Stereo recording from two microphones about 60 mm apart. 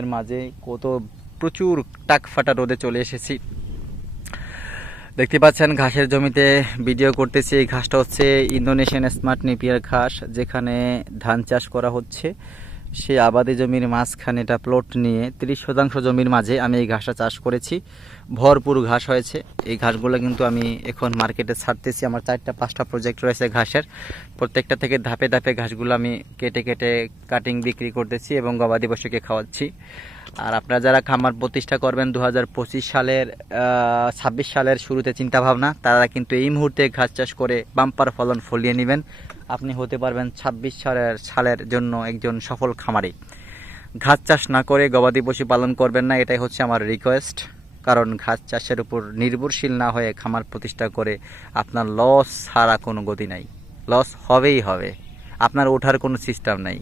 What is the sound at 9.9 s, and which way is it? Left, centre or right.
Speech, right.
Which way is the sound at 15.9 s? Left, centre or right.
Centre.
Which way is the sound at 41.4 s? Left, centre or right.
Right.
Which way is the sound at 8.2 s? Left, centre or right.
Right.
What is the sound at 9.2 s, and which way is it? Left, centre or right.
Speech, centre.